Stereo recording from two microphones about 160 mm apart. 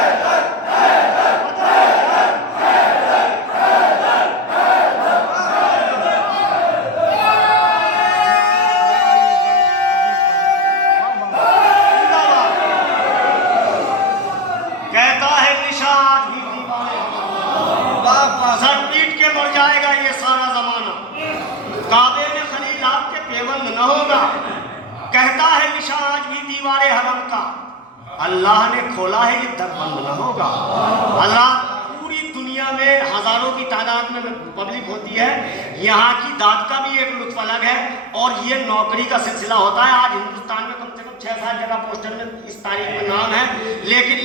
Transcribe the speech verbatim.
काबे में खलील आपके पेबंद न होगा। कहता है निशान आज भी दीवारे हरम का, अल्लाह ने खोला है ये दर बंद न होगा। अल्लाह पूरी दुनिया में हजारों की तादाद में पब्लिक होती है, यहाँ की दाद का भी एक लुत्फ अलग है और ये नौकरी का सिलसिला होता है। आज हिंदुस्तान में कम से कम छः सात जगह पोस्टर में इस तारीख में नाम है, लेकिन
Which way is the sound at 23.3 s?
30° left (ahead or behind).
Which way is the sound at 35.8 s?
30° left (ahead or behind).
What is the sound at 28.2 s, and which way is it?
A man's voice, 30° left (ahead or behind).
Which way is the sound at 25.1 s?
30° left (ahead or behind).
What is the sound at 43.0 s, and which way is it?
A man's voice, 25° left (ahead or behind).